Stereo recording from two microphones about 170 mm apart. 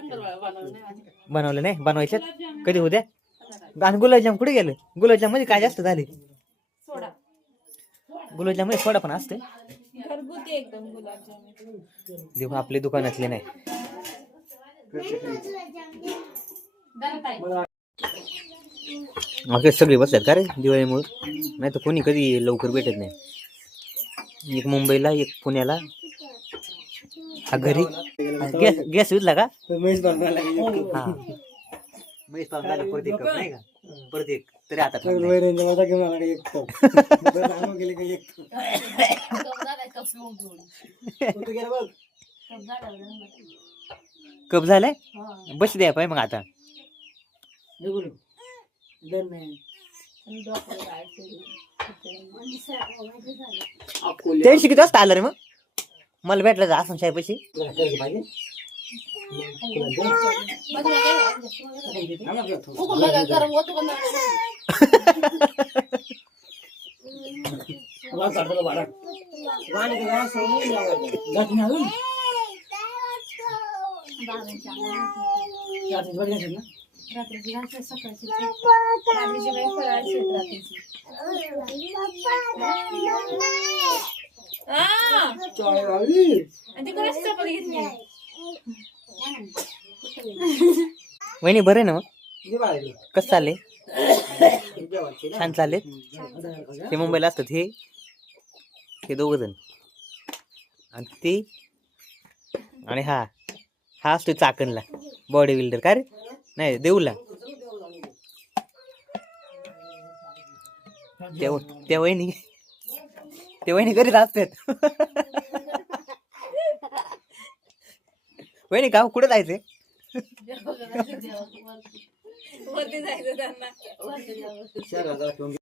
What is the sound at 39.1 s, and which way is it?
Speech, centre (ahead or behind).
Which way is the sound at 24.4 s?
Centre (ahead or behind).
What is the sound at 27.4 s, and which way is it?
Speech, 5° right (ahead or behind).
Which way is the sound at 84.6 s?
50° right (ahead or behind).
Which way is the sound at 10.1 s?
30° left (ahead or behind).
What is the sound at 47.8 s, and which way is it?
Speech, 10° left (ahead or behind).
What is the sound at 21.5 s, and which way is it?
Speech, centre (ahead or behind).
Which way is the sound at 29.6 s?
50° left (ahead or behind).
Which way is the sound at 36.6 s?
10° right (ahead or behind).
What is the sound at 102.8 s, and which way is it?
Speech, centre (ahead or behind).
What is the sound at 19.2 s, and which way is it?
A man's voice, centre (ahead or behind).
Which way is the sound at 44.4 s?
5° left (ahead or behind).